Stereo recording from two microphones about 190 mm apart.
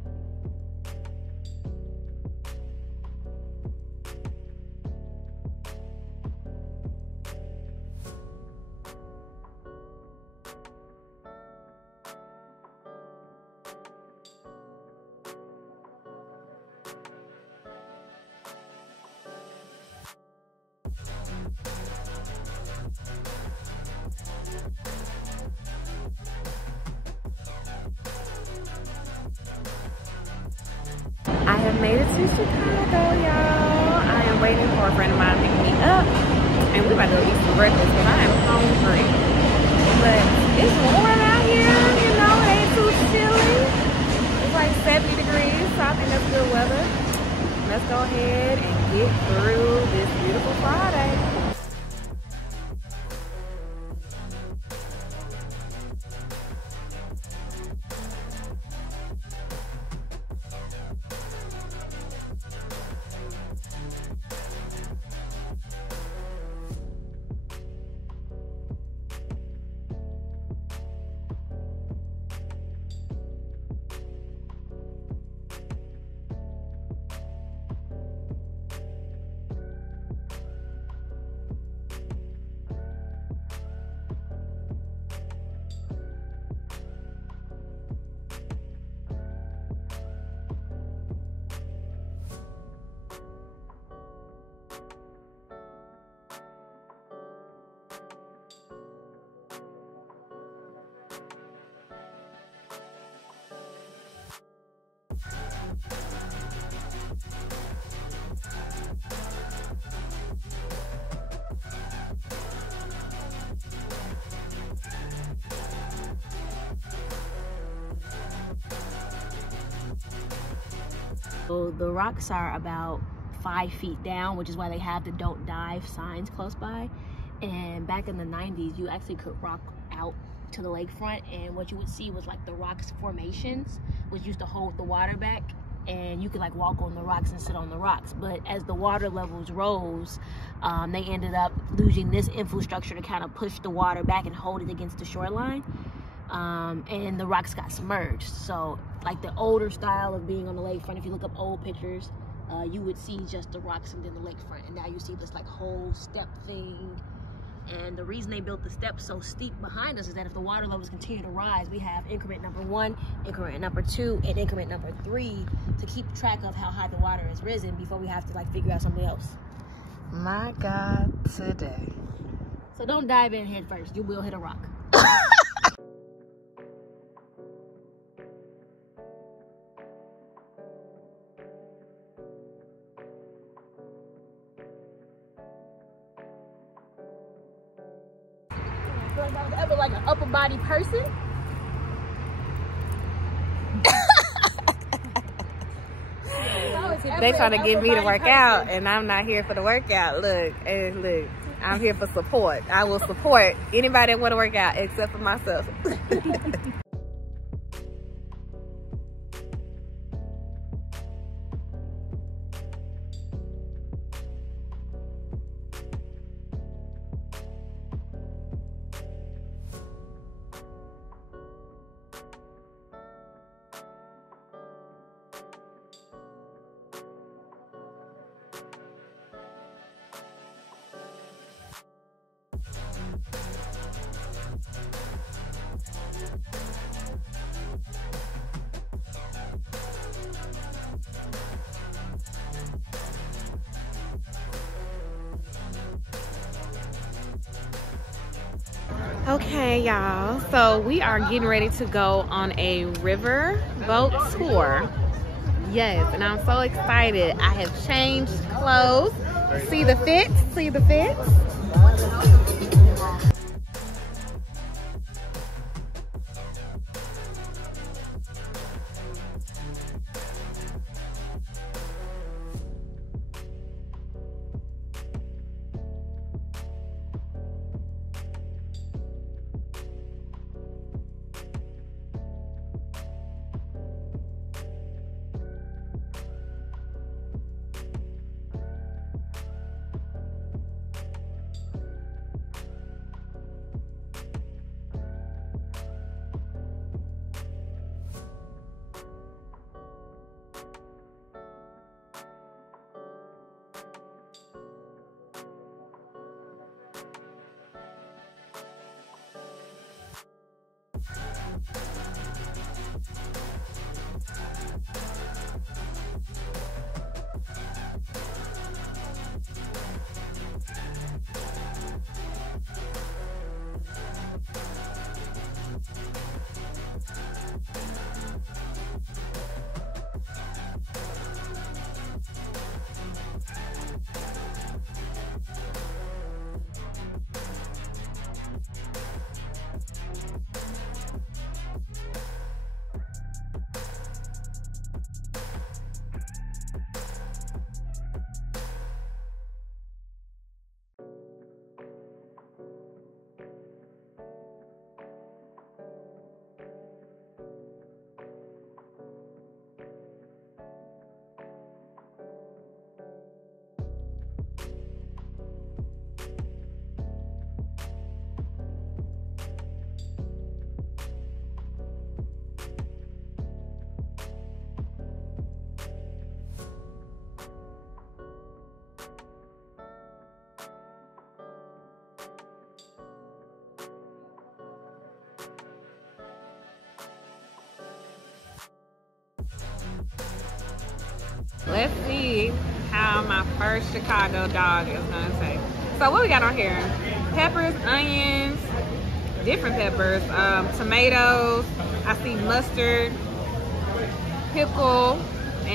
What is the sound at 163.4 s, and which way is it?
Speech, centre (ahead or behind).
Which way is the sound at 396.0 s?
5° right (ahead or behind).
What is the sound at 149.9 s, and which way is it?
Speech, 20° left (ahead or behind).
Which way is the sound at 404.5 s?
5° right (ahead or behind).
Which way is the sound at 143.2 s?
Centre (ahead or behind).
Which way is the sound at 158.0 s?
10° left (ahead or behind).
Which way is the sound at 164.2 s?
45° right (ahead or behind).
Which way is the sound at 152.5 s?
40° left (ahead or behind).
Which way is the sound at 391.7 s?
5° right (ahead or behind).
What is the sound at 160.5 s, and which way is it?
Speech, 40° left (ahead or behind).